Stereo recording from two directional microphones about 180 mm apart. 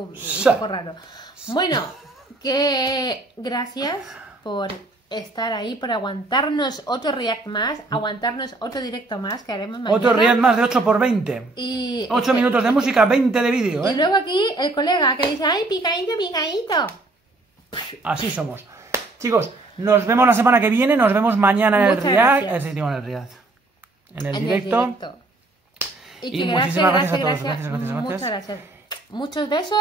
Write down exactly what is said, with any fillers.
un poco raro. Bueno, que gracias por estar ahí, por aguantarnos otro react más, aguantarnos otro directo más que haremos mañana. Otro react más de ocho por veinte. Y ocho minutos de música, veinte de vídeo, ¿eh? Y luego aquí el colega que dice, ay, picadito, picadito. Así somos. Chicos, nos vemos la semana que viene, nos vemos mañana en el react, eh, sí, digo, en el react, en el en directo. El directo. Y, y muchísimas gracias, gracias a todos. Gracias, gracias, gracias. Muchas gracias. Muchos besos.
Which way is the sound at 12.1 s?
Centre (ahead or behind).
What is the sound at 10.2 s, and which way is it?
A man's voice, 5° right (ahead or behind).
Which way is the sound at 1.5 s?
25° left (ahead or behind).